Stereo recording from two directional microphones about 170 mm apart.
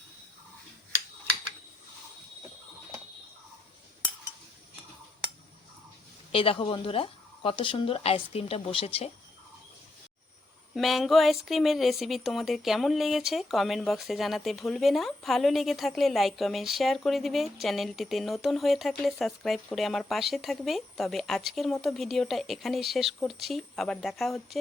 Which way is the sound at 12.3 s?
Centre (ahead or behind).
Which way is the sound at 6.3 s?
30° left (ahead or behind).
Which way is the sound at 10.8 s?
Centre (ahead or behind).